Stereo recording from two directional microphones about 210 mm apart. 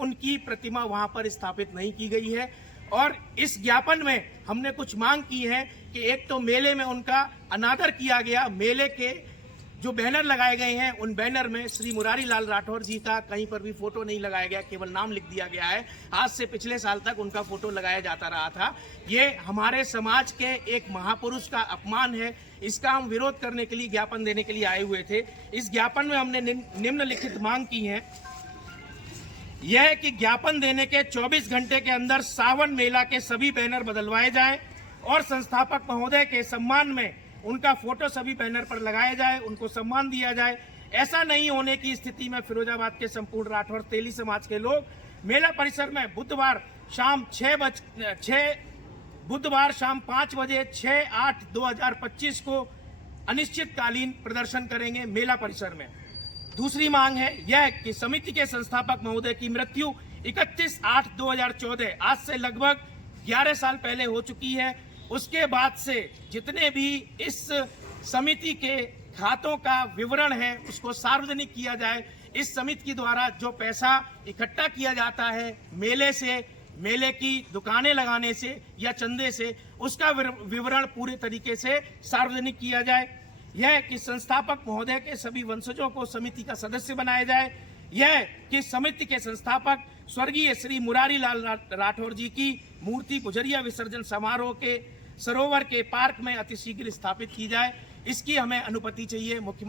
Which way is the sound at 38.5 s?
5° left (ahead or behind).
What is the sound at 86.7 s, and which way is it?
A man's voice, 20° right (ahead or behind).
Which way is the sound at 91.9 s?
20° right (ahead or behind).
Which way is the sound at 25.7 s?
Centre (ahead or behind).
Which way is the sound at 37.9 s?
20° right (ahead or behind).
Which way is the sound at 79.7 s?
5° left (ahead or behind).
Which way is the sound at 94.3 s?
20° right (ahead or behind).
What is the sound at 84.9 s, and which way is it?
A man's voice, 20° right (ahead or behind).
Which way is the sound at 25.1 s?
20° right (ahead or behind).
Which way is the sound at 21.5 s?
5° left (ahead or behind).